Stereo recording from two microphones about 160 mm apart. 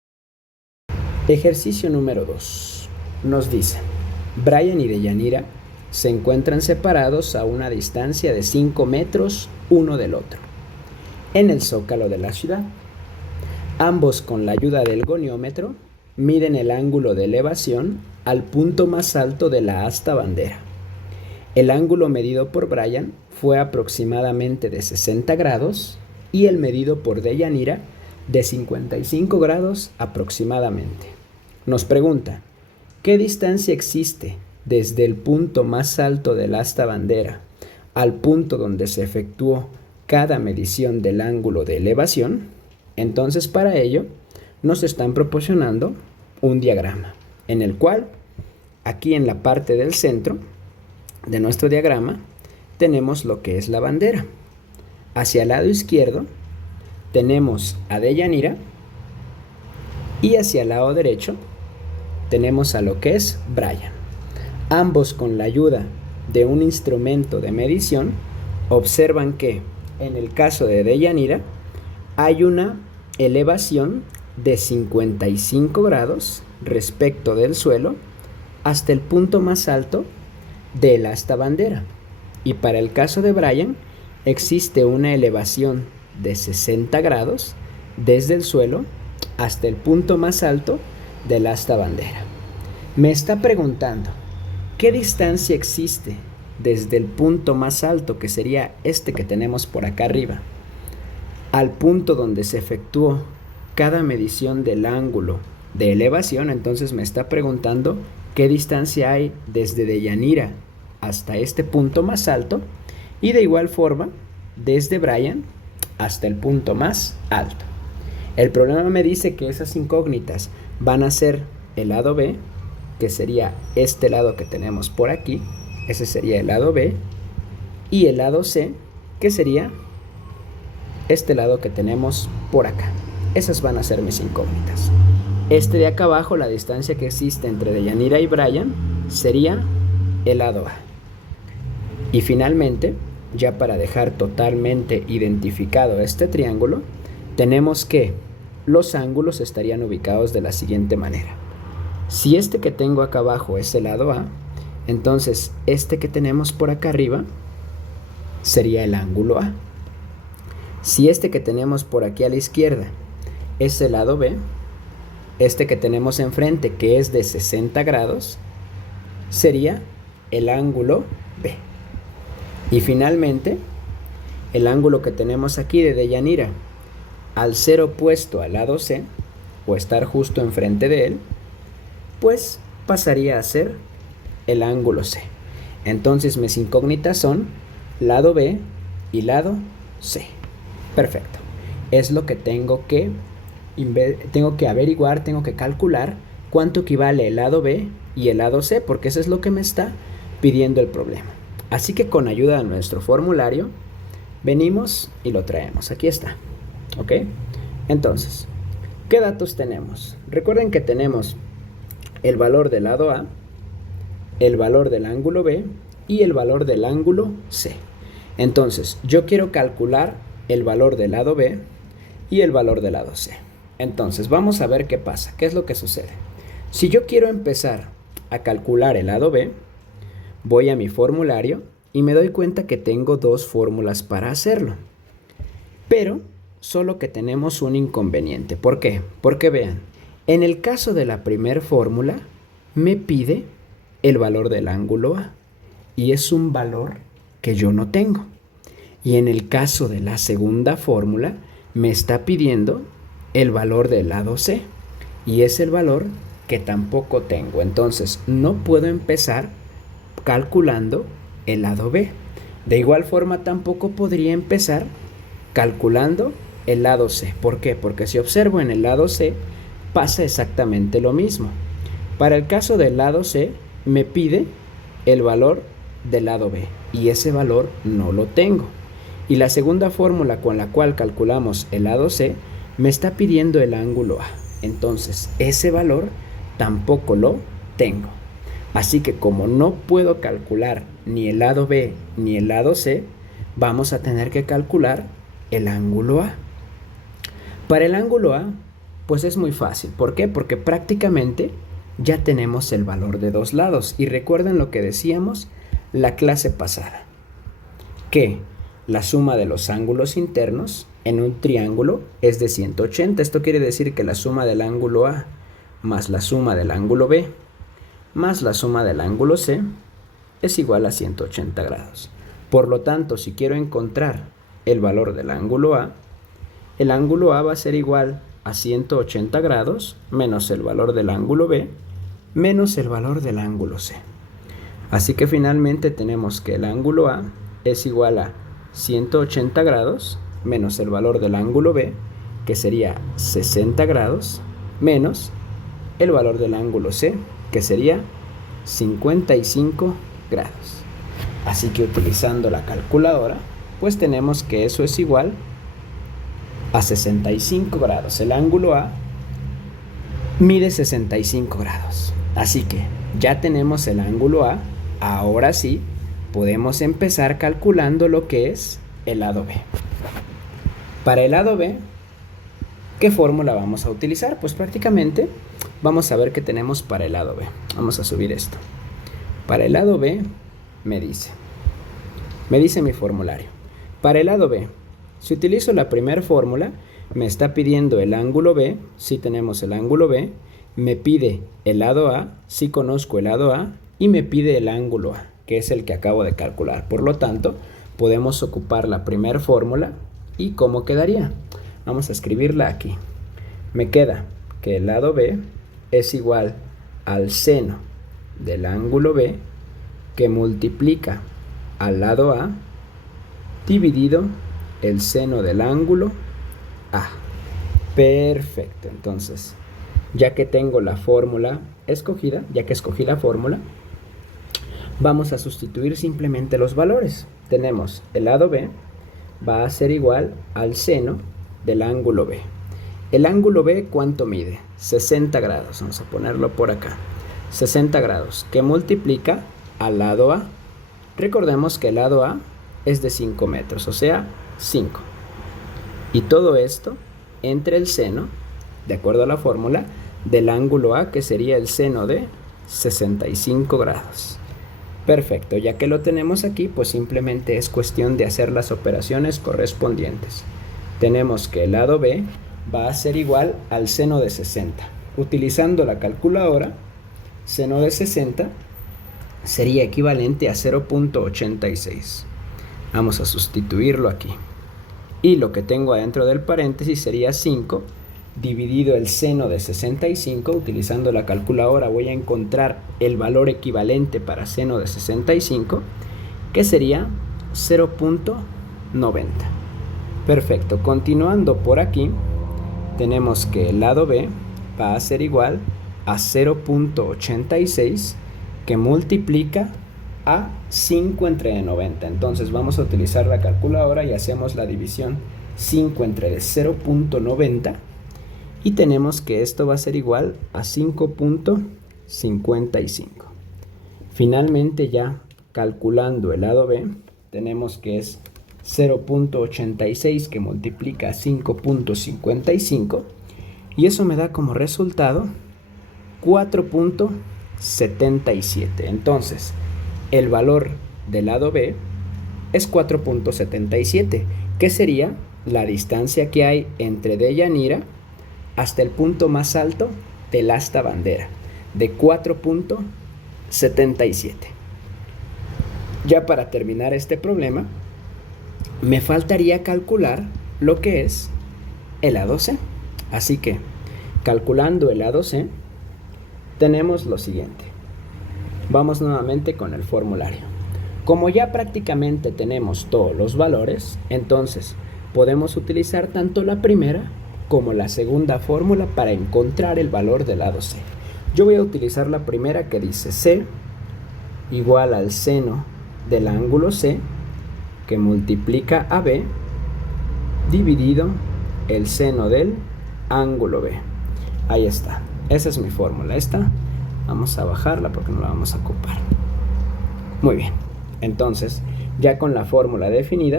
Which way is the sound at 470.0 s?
50° left (ahead or behind).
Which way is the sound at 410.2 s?
35° left (ahead or behind).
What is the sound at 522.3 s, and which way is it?
Speech, 30° left (ahead or behind).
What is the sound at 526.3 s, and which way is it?
Speech, 30° left (ahead or behind).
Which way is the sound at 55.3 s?
45° left (ahead or behind).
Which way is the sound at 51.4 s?
45° left (ahead or behind).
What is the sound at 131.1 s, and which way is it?
Speech, 40° left (ahead or behind).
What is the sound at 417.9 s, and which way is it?
Speech, 40° left (ahead or behind).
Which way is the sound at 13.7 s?
35° left (ahead or behind).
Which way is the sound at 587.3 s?
30° left (ahead or behind).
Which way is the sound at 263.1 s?
35° left (ahead or behind).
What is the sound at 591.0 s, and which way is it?
Speech, 45° left (ahead or behind).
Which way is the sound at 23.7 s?
35° left (ahead or behind).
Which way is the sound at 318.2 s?
35° left (ahead or behind).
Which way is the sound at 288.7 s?
40° left (ahead or behind).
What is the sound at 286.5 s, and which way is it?
Speech, 40° left (ahead or behind).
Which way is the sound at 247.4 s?
40° left (ahead or behind).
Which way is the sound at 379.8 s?
40° left (ahead or behind).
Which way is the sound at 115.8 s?
35° left (ahead or behind).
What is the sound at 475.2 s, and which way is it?
Speech, 35° left (ahead or behind).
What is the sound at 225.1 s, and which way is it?
Speech, 40° left (ahead or behind).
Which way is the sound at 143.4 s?
45° left (ahead or behind).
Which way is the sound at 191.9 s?
30° left (ahead or behind).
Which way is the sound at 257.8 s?
45° left (ahead or behind).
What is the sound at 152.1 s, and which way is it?
Speech, 40° left (ahead or behind).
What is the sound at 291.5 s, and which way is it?
Speech, 40° left (ahead or behind).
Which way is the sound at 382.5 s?
40° left (ahead or behind).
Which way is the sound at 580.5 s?
25° left (ahead or behind).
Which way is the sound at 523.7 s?
30° left (ahead or behind).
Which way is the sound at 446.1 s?
35° left (ahead or behind).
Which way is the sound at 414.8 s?
35° left (ahead or behind).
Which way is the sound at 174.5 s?
45° left (ahead or behind).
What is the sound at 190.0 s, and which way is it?
Speech, 30° left (ahead or behind).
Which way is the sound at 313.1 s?
40° left (ahead or behind).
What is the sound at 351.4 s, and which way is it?
Speech, 30° left (ahead or behind).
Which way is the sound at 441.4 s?
35° left (ahead or behind).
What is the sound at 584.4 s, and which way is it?
Speech, 30° left (ahead or behind).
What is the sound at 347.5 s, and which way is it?
Speech, 35° left (ahead or behind).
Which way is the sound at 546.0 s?
50° left (ahead or behind).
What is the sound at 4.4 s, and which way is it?
Speech, 35° left (ahead or behind).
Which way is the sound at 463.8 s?
35° left (ahead or behind).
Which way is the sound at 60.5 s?
40° left (ahead or behind).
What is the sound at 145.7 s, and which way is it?
Speech, 40° left (ahead or behind).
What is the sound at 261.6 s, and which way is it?
Speech, 45° left (ahead or behind).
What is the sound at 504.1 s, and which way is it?
Speech, 45° left (ahead or behind).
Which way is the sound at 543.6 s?
45° left (ahead or behind).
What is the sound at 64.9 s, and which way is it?
Speech, 30° left (ahead or behind).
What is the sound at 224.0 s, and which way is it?
Speech, 90° left.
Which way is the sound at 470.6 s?
40° left (ahead or behind).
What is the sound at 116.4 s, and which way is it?
Speech, 30° left (ahead or behind).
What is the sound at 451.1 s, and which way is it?
Speech, 40° left (ahead or behind).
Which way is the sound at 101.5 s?
40° left (ahead or behind).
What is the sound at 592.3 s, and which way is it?
Speech, 30° left (ahead or behind).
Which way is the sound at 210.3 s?
55° left (ahead or behind).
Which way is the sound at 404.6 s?
30° left (ahead or behind).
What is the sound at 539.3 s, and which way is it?
Speech, 75° left (ahead or behind).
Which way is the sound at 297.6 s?
40° left (ahead or behind).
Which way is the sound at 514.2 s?
30° left (ahead or behind).